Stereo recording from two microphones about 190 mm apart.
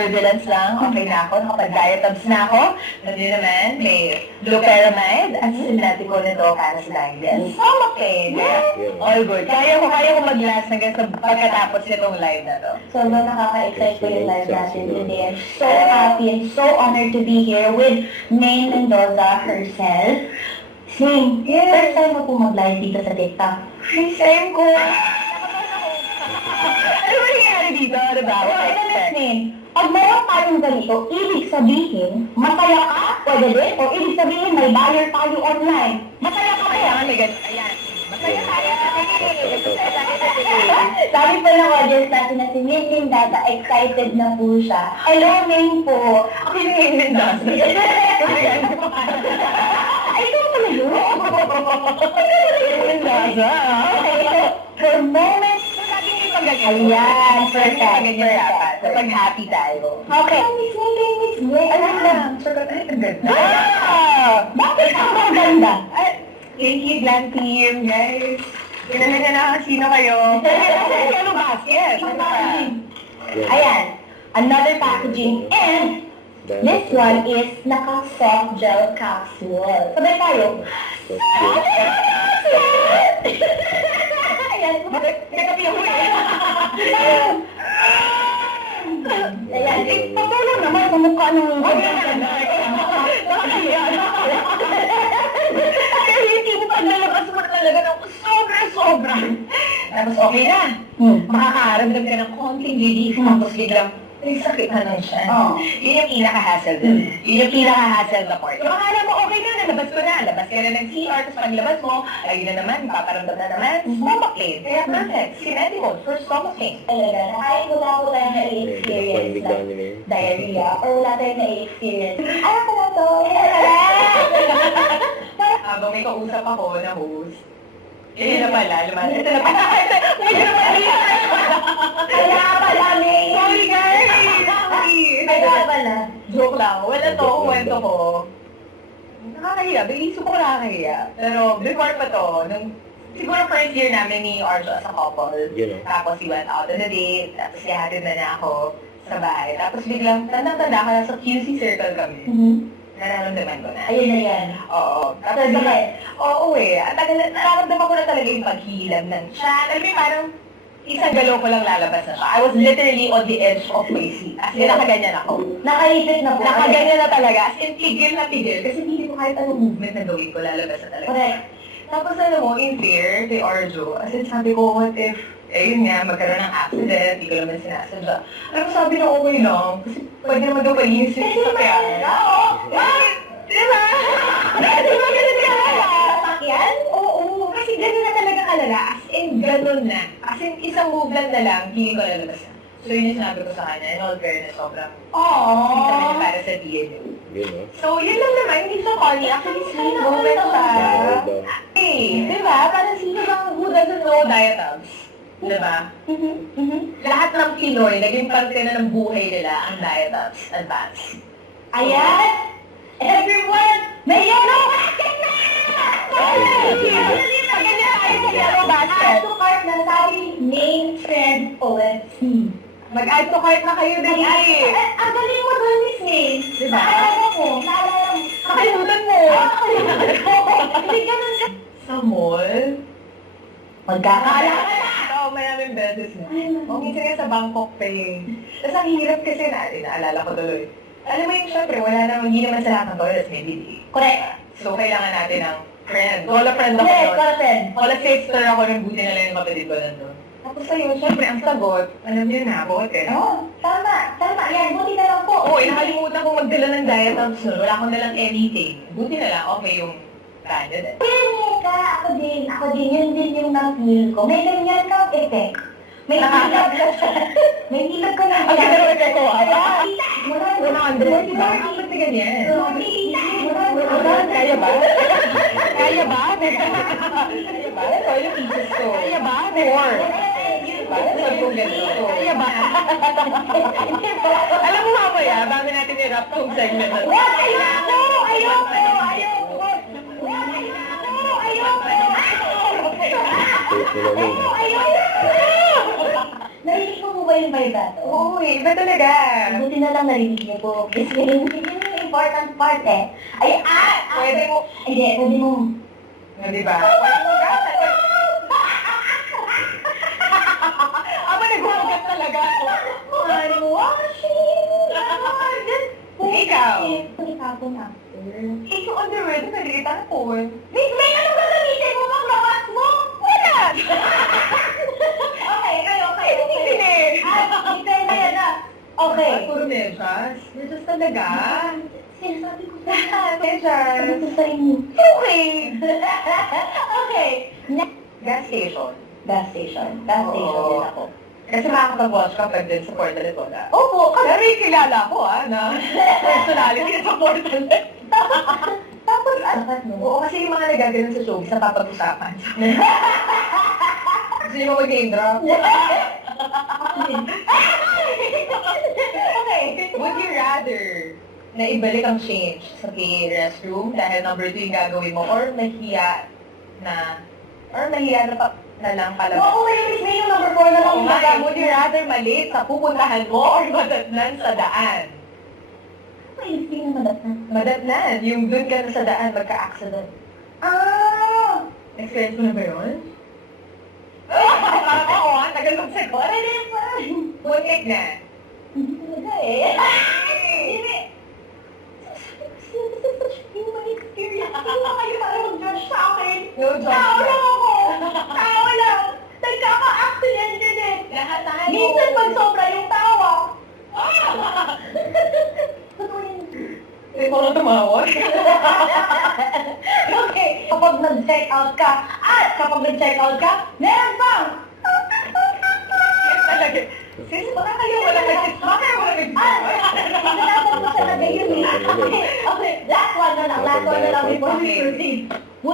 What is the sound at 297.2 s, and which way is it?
A woman's voice, 25° left (ahead or behind).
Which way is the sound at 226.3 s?
20° left (ahead or behind).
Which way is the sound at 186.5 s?
25° left (ahead or behind).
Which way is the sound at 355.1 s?
25° left (ahead or behind).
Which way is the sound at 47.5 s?
20° left (ahead or behind).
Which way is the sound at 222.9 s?
25° left (ahead or behind).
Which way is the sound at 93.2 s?
20° left (ahead or behind).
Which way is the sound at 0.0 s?
20° left (ahead or behind).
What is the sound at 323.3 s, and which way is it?
Giggle, 25° left (ahead or behind).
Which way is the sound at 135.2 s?
25° left (ahead or behind).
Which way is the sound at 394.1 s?
25° left (ahead or behind).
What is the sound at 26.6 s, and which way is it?
A woman's voice, 20° left (ahead or behind).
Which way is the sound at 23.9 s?
25° left (ahead or behind).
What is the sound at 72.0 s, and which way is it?
A woman's voice, 25° left (ahead or behind).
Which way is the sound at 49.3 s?
20° left (ahead or behind).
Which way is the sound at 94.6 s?
25° left (ahead or behind).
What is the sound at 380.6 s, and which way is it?
Dog, 25° left (ahead or behind).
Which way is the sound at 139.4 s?
25° left (ahead or behind).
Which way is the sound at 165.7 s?
25° left (ahead or behind).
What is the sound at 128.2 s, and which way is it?
Speech, 25° left (ahead or behind).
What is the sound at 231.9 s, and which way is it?
Speech, 30° left (ahead or behind).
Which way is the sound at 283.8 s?
25° left (ahead or behind).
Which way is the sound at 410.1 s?
25° left (ahead or behind).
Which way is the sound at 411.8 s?
25° left (ahead or behind).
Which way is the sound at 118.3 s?
25° left (ahead or behind).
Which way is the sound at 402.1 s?
25° left (ahead or behind).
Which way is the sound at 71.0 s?
25° left (ahead or behind).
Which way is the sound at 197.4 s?
25° left (ahead or behind).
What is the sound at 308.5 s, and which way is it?
Laughter, 20° left (ahead or behind).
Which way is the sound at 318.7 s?
25° left (ahead or behind).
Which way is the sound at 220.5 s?
25° left (ahead or behind).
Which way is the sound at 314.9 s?
25° left (ahead or behind).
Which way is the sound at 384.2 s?
25° left (ahead or behind).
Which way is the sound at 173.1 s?
20° left (ahead or behind).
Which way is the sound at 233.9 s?
25° left (ahead or behind).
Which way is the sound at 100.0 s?
25° left (ahead or behind).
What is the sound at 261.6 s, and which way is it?
Child singing, 25° left (ahead or behind).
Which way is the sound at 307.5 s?
25° left (ahead or behind).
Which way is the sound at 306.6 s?
25° left (ahead or behind).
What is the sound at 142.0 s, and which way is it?
A woman's voice, 25° left (ahead or behind).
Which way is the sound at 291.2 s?
25° left (ahead or behind).